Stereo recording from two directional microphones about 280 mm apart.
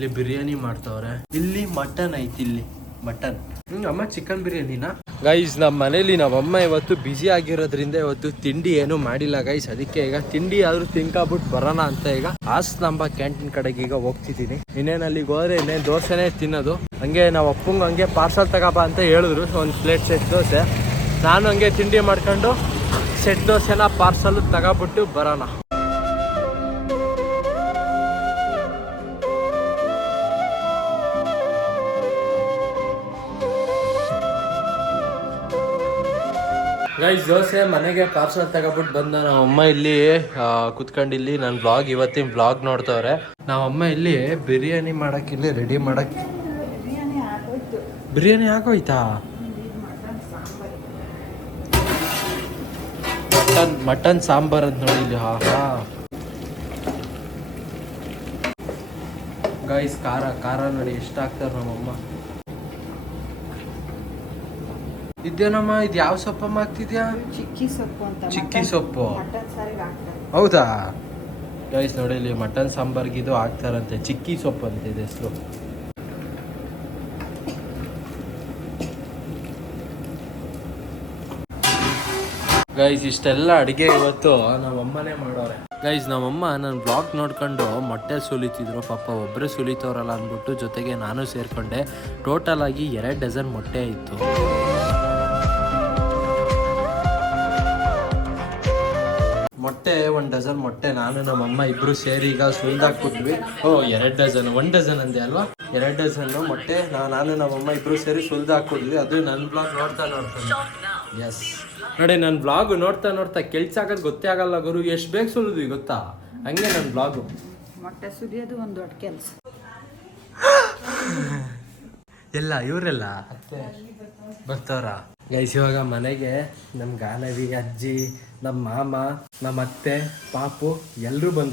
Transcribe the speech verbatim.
ಇಲ್ಲಿ ಬಿರಿಯಾನಿ ಮಾಡ್ತಾವ್ರೆ. ಇಲ್ಲಿ ಮಟನ್ ಐತಿ, ಇಲ್ಲಿ ಮಟನ್. ಹ್ಮ್ ಅಮ್ಮ ಚಿಕನ್ ಬಿರಿಯಾನಿನಾ ಗೈಸ್? ನಮ್ಮ ಮನೇಲಿ ನಮ್ಮಮ್ಮ ಇವತ್ತು ಬಿಸಿ ಆಗಿರೋದ್ರಿಂದ ಇವತ್ತು ತಿಂಡಿ ಏನು ಮಾಡಿಲ್ಲ ಗೈಸ್. ಅದಕ್ಕೆ ಈಗ ತಿಂಡಿ ಆದ್ರೂ ತಿನ್ಕಾಬಿಟ್ಟು ಬರೋಣ ಅಂತ ಈಗ ಹಾಸನಾಂಬ ಕ್ಯಾಂಟೀನ್ ಕಡೆಗೆ ಈಗ ಹೋಗ್ತಿದ್ದೀನಿ. ಇನ್ನೇನು ಅಲ್ಲಿಗೆ ಹೋದ್ರೆ ಇನ್ನೇನು ದೋಸೆನೇ ತಿನ್ನೋದು. ಹಂಗೆ ನಾವು ಅಪ್ಪಂಗೆ ಹಂಗೆ ಪಾರ್ಸಲ್ ತಗೋಬ ಅಂತ ಹೇಳಿದ್ರು. ಸೊ ಒಂದು ಪ್ಲೇಟ್ ಸೆಟ್ ದೋಸೆ, ನಾನು ಹಂಗೆ ತಿಂಡಿ ಮಾಡ್ಕೊಂಡು ಸೆಟ್ ದೋಸೆನ ಪಾರ್ಸಲ್ ತಗೋಬಿಟ್ಟು ಬರೋಣ. ಗೈಸ್ ದೋಸೆ ಮನೆಗೆ ಪಾರ್ಸಲ್ ತಗೊಬಿಟ್ಟು ಬಂದ ನಾವಮ್ಮ ಇಲ್ಲಿ ಕುತ್ಕೊಂಡು ಇಲ್ಲಿ ನನ್ನ ಬ್ಲಾಗ್ ಇವತ್ತಿನ ಬ್ಲಾಗ್ ನೋಡ್ತವ್ರೆ. ನಾವಮ್ಮ ಇಲ್ಲಿ ಬಿರಿಯಾನಿ ಮಾಡಕ್ಕೆ ಇಲ್ಲಿ ರೆಡಿ ಮಾಡಕ್ಕೆ ಬಿರಿಯಾನಿ ಹಾಕೋಯ್ತಾ? ಮಟನ್ ಮಟನ್ ಸಾಂಬಾರ್ ಅಂತ ನೋಡಿ ಇಲ್ಲಿ. ಹಾ ಹಾ ಗೈಸ್ ಖಾರ ಖಾರ ನೋಡಿ ಎಷ್ಟು ಹಾಕ್ತಾರೆ ನಮ್ಮಮ್ಮ. ಇದೇನಮ್ಮ ಇದು ಯಾವ ಸೊಪ್ಪಮ್ಮ ಹಾಕ್ತಿದ್ಯಾ? ಚಿಕ್ಕಿ ಸೊಪ್ಪು ಅಂತ. ಚಿಕ್ಕಿ ಸೊಪ್ಪು ಹೌದಾ ಗೈಸ್? ನೋಡಿ ಇಲ್ಲಿ ಮಟನ್ ಸಾಂಬಾರ್ಗೆ ಇದು ಹಾಕ್ತಾರಂತೆ, ಚಿಕ್ಕಿ ಸೊಪ್ಪು ಅಂತ ಇದೆ ಹೆಸರು. ಗೈಸ್ ಇಷ್ಟೆಲ್ಲ ಅಡುಗೆ ಇವತ್ತು ನಮ್ಮಮ್ಮನೇ ಮಾಡೋರೆ. ಗೈಸ್ ನಮ್ಮಮ್ಮ ನನ್ನ ಬ್ಲಾಗ್ ನೋಡ್ಕೊಂಡು ಮೊಟ್ಟೆ ಸುಲಿತಿದ್ರು. ಪಾಪ ಒಬ್ಬರೇ ಸುಲಿತವ್ರಲ್ಲ ಅಂದ್ಬಿಟ್ಟು ಜೊತೆಗೆ ನಾನು ಸೇರಿಕೊಂಡೆ. ಟೋಟಲ್ ಆಗಿ ಎರಡು ಡಜನ್ ಮೊಟ್ಟೆ ಇತ್ತು. ಮೊಟ್ಟೆ ಒಂದು ಡಜನ್ ಮೊಟ್ಟೆ ನಾನು ನಮ್ಮಮ್ಮ ಇಬ್ರು ಸೇರಿ ಈಗ ಸುಲ್ದಾಕ್ಬಿಟ್ವಿ. ಓ ಎರಡು ಡಜನ್ ಒಂದು ಡಜನ್ ಅಂದೆ ಅಲ್ವಾ? ಎರಡು ಡಜನ್ ಮೊಟ್ಟೆ ನಾನು ನಮ್ಮಮ್ಮ ಇಬ್ರು ಸೇರಿ ಸುಲ್ದಾಕ್ಬಿಟ್ವಿ. ಅದು ನನ್ನ ಬ್ಲಾಗ್ ನೋಡ್ತಾ ನೋಡ್ತಾನೆ. ಎಸ್ ನೋಡಿ ನನ್ನ ಬ್ಲಾಗ್ ನೋಡ್ತಾ ನೋಡ್ತಾ ಕೆಲ್ಸಾಕೋದು ಗೊತ್ತೇ ಆಗಲ್ಲ ಗುರು. ಎಷ್ಟು ಬೇಗ ಸುಲಿದ್ವಿ ಗೊತ್ತಾ? ಹಂಗೆ ನನ್ನ ಬ್ಲಾಗು. ಮೊಟ್ಟೆ ಸುಲಿಯೋದು ಒಂದು ದೊಡ್ಡ ಕೆಲಸ. ಎಲ್ಲ ಇವರೆಲ್ಲ ಬರ್ತಾರ ಗೈಸ್. ಇವಾಗ ಮನೆಗೆ ನಮ್ಮ ಗಾನವಿ, ಅಜ್ಜಿ, ನಮ್ಮ ಮಾಮ, ನಮ್ಮ ಅತ್ತೆ, ಪಾಪು ಎಲ್ಲರೂ ಬಂದ.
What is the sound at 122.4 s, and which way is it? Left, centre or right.
Speech, centre.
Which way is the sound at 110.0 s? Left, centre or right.
Centre.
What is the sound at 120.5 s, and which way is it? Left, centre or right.
Gasp, centre.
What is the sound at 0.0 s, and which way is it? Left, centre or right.
Speech, centre.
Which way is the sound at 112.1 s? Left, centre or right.
Left.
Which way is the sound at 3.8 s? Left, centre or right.
Centre.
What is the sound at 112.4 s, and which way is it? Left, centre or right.
Speech, centre.